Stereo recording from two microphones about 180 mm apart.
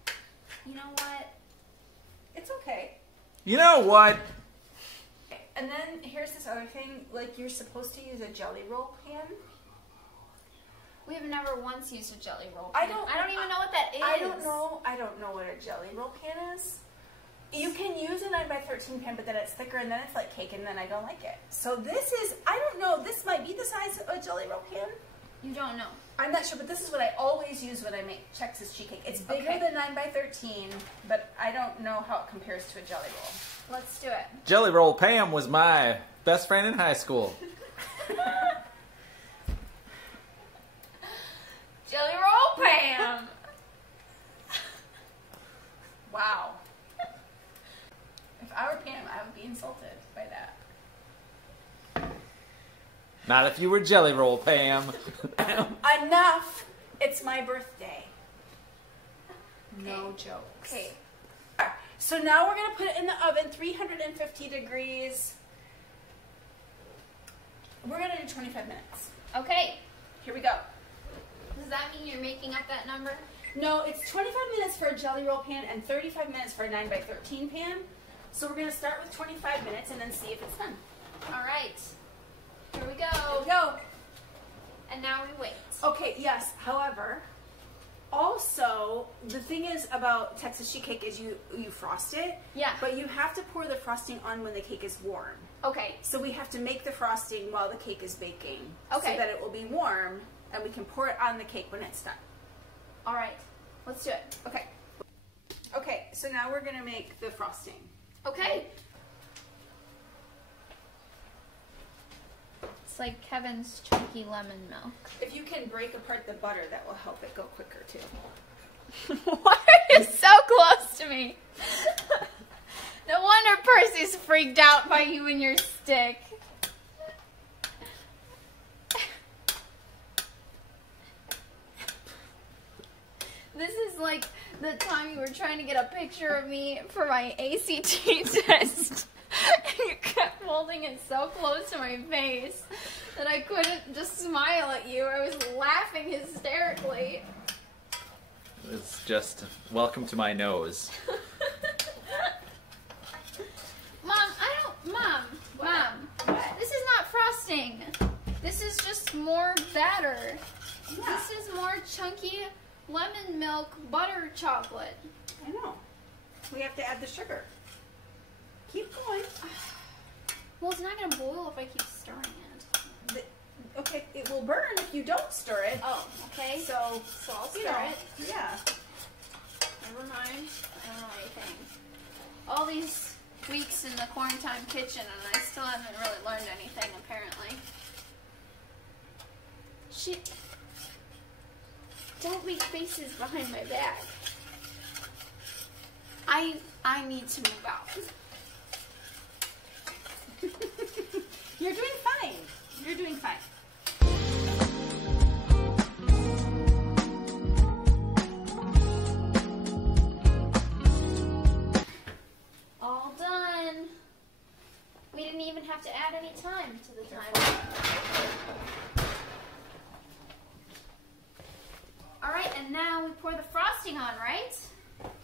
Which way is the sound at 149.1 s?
5° right (ahead or behind).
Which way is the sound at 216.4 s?
25° right (ahead or behind).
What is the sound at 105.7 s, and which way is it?
A woman's voice, 20° right (ahead or behind).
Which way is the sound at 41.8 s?
10° left (ahead or behind).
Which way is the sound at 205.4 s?
Centre (ahead or behind).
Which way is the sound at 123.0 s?
5° left (ahead or behind).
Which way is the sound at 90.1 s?
10° right (ahead or behind).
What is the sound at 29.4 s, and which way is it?
A woman's voice, 10° right (ahead or behind).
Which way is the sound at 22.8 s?
10° right (ahead or behind).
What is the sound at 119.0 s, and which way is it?
A woman's voice, 10° left (ahead or behind).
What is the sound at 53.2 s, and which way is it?
Speech, 20° right (ahead or behind).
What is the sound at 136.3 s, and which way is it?
A woman's voice, 5° right (ahead or behind).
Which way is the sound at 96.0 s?
15° right (ahead or behind).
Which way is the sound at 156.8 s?
15° left (ahead or behind).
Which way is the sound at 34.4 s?
20° right (ahead or behind).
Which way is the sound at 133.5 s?
10° left (ahead or behind).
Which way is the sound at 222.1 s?
10° left (ahead or behind).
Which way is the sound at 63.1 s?
45° right (ahead or behind).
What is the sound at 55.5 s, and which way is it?
A woman's voice, 10° right (ahead or behind).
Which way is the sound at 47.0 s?
10° left (ahead or behind).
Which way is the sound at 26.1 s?
15° right (ahead or behind).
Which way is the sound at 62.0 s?
10° right (ahead or behind).